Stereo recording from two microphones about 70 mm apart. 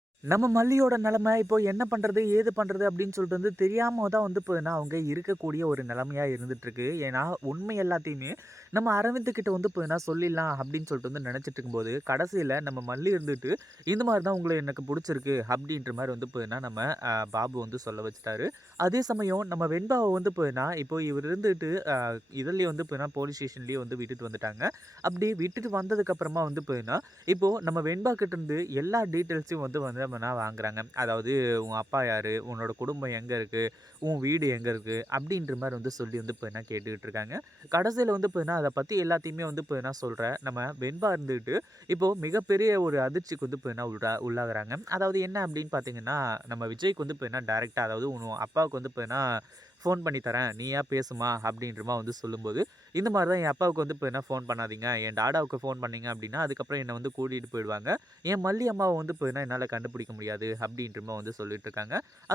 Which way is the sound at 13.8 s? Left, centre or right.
Right.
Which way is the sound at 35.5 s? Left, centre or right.
Right.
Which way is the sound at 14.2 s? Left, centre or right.
Right.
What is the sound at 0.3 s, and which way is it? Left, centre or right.
A man's voice, right.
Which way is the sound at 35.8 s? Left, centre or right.
Right.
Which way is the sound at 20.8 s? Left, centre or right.
Right.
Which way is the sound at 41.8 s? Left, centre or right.
Right.